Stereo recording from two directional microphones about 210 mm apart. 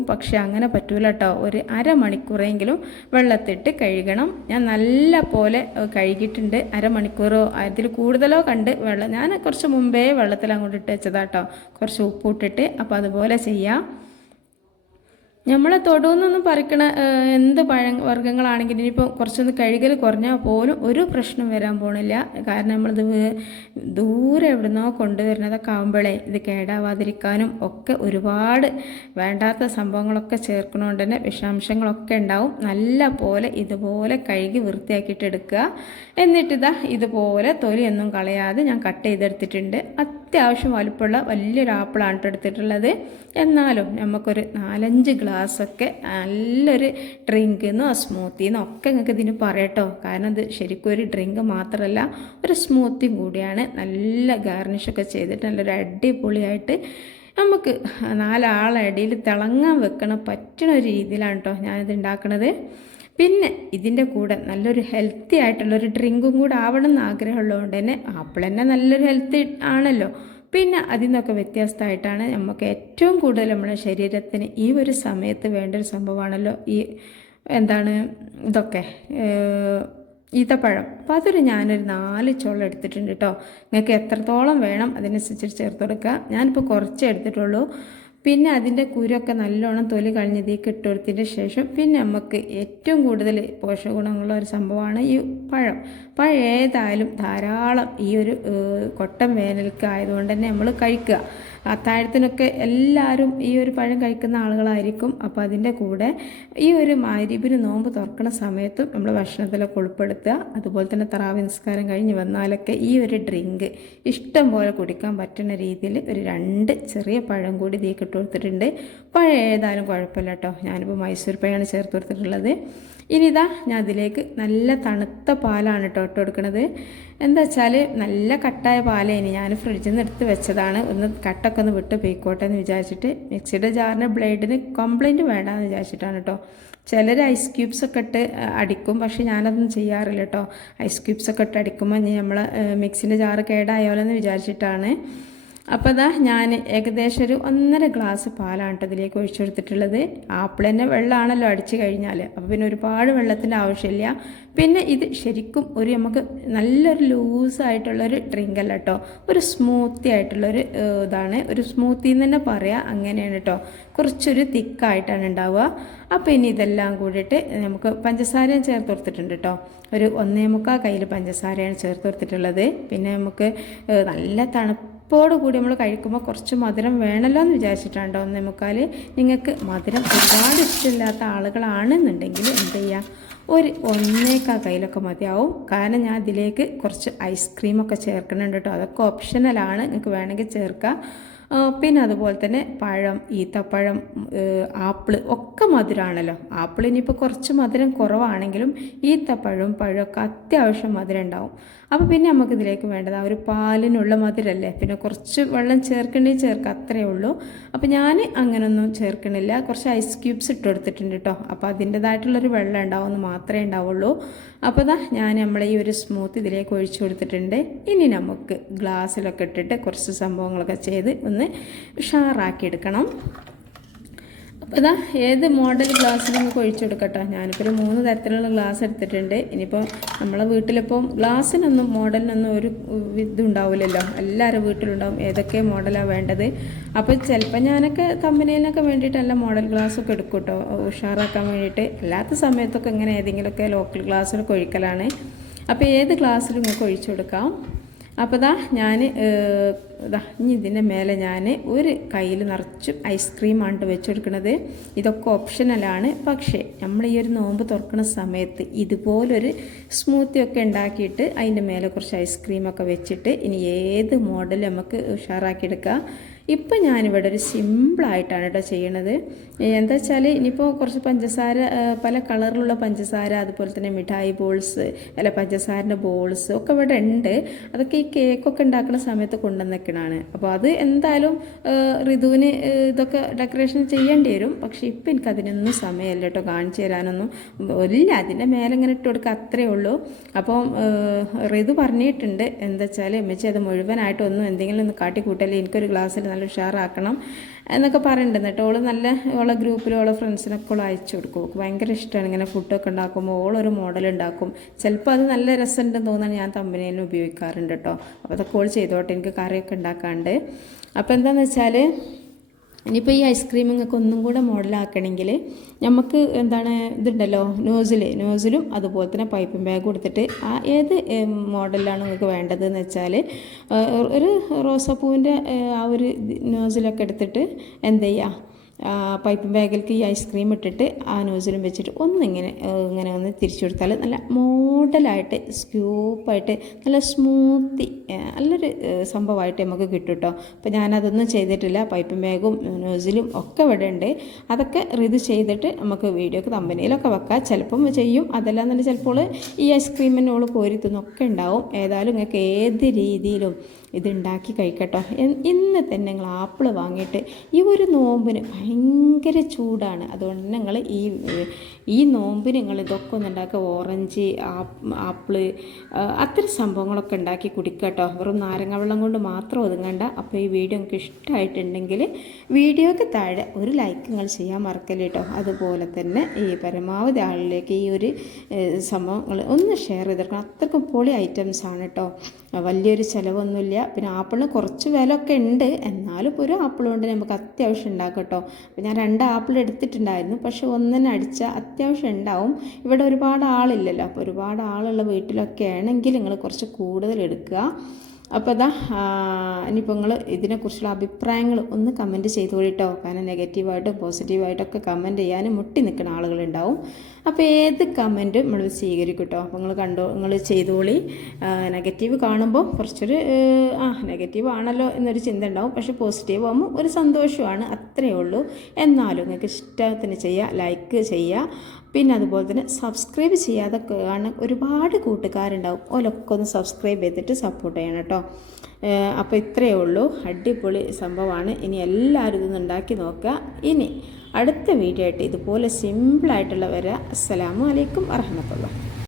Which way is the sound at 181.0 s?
40° left (ahead or behind).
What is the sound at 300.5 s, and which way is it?
A woman's voice, 40° left (ahead or behind).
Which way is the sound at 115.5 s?
40° left (ahead or behind).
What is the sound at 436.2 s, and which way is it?
A woman's voice, 25° left (ahead or behind).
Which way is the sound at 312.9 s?
45° left (ahead or behind).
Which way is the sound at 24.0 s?
45° left (ahead or behind).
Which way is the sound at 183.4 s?
40° left (ahead or behind).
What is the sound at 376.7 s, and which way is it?
A woman's voice, 35° left (ahead or behind).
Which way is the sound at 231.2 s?
35° left (ahead or behind).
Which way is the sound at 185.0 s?
40° left (ahead or behind).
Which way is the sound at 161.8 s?
40° left (ahead or behind).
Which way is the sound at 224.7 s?
35° left (ahead or behind).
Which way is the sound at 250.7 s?
35° left (ahead or behind).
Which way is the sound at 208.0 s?
35° left (ahead or behind).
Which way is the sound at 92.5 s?
40° left (ahead or behind).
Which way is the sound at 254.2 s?
40° left (ahead or behind).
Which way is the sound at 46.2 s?
40° left (ahead or behind).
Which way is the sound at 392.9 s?
30° left (ahead or behind).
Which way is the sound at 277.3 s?
35° left (ahead or behind).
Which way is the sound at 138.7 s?
40° left (ahead or behind).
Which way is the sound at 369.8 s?
25° left (ahead or behind).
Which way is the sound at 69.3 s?
40° left (ahead or behind).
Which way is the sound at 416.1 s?
30° left (ahead or behind).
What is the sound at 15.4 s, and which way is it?
A woman's voice, 40° left (ahead or behind).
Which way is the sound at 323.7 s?
30° left (ahead or behind).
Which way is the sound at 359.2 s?
30° left (ahead or behind).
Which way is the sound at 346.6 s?
35° left (ahead or behind).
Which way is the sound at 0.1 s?
45° left (ahead or behind).